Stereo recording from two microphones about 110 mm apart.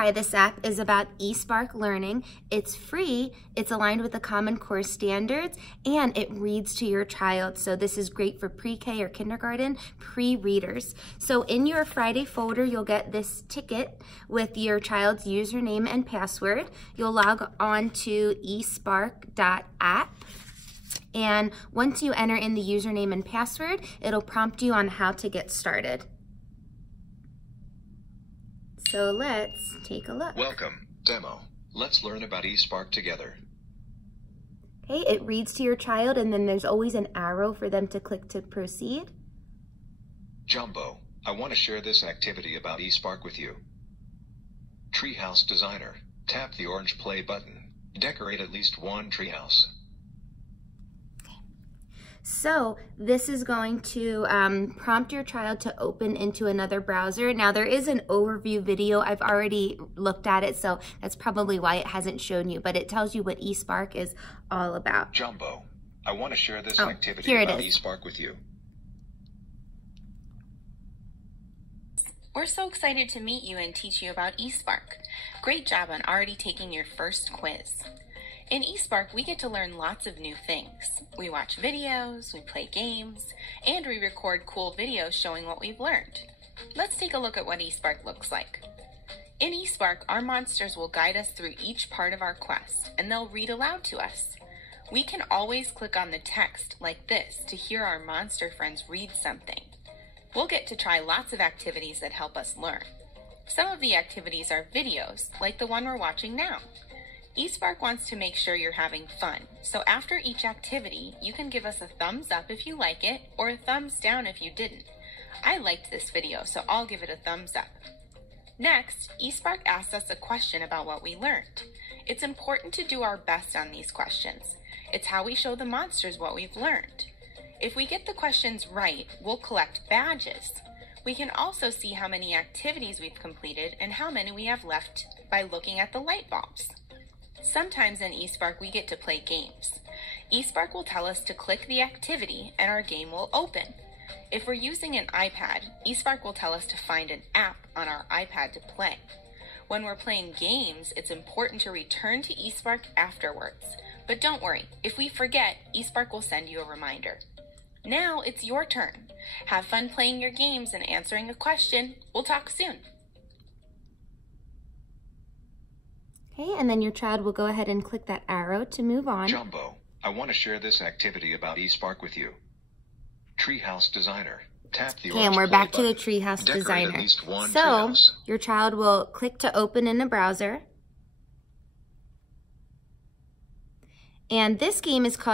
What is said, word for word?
This app is about eSpark learning. It's free, it's aligned with the Common Core standards, and it reads to your child. So this is great for pre-K or kindergarten pre-readers. So in your Friday folder, you'll get this ticket with your child's username and password. You'll log on to e spark dot app. And once you enter in the username and password, it'll prompt you on how to get started. So let's take a look. Welcome, demo. Let's learn about eSpark together. Okay, it reads to your child, and then there's always an arrow for them to click to proceed. Jumbo, I want to share this activity about eSpark with you. Treehouse Designer. Tap the orange play button. Decorate at least one treehouse. So this is going to um, prompt your child to open into another browser. Now there is an overview video. I've already looked at it, so that's probably why it hasn't shown you, but it tells you what eSpark is all about. Jumbo, I want to share this oh, activity about eSpark with you. We're so excited to meet you and teach you about eSpark. Great job on already taking your first quiz. In eSpark, we get to learn lots of new things. We watch videos, we play games, and we record cool videos showing what we've learned. Let's take a look at what eSpark looks like. In eSpark, our monsters will guide us through each part of our quest, and they'll read aloud to us. We can always click on the text like this to hear our monster friends read something. We'll get to try lots of activities that help us learn. Some of the activities are videos, like the one we're watching now. eSpark wants to make sure you're having fun, so after each activity, you can give us a thumbs up if you like it, or a thumbs down if you didn't. I liked this video, so I'll give it a thumbs up. Next, eSpark asks us a question about what we learned. It's important to do our best on these questions. It's how we show the monsters what we've learned. If we get the questions right, we'll collect badges. We can also see how many activities we've completed and how many we have left by looking at the light bulbs. Sometimes in eSpark, we get to play games. eSpark will tell us to click the activity and our game will open. If we're using an iPad, eSpark will tell us to find an app on our iPad to play. When we're playing games, it's important to return to eSpark afterwards. But don't worry, if we forget, eSpark will send you a reminder. Now it's your turn. Have fun playing your games and answering a question. We'll talk soon. Okay, and then your child will go ahead and click that arrow to move on. Jumbo, I want to share this activity about eSpark with you. Treehouse Designer. Tap the okay, and we're back button. to the Treehouse Designer. At least one so treehouse. Your child will click to open in a browser. And this game is called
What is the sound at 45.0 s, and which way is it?
A man's voice, 45° left (ahead or behind).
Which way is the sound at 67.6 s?
40° left (ahead or behind).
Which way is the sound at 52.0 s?
5° left (ahead or behind).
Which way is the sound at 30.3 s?
15° left (ahead or behind).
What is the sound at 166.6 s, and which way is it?
Speech, 20° right (ahead or behind).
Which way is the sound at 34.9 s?
20° right (ahead or behind).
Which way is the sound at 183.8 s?
5° right (ahead or behind).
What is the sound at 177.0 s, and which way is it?
Speech, 40° left (ahead or behind).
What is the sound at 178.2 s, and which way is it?
Speech, 10° right (ahead or behind).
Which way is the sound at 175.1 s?
15° right (ahead or behind).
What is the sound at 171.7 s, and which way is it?
Speech, 70° left (ahead or behind).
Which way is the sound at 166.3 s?
40° right (ahead or behind).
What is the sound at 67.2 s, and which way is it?
A woman's voice, centre (ahead or behind).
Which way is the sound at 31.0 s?
35° left (ahead or behind).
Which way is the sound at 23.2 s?
Centre (ahead or behind).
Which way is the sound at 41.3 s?
55° left (ahead or behind).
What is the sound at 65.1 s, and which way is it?
A man's voice, 15° left (ahead or behind).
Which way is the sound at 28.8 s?
10° left (ahead or behind).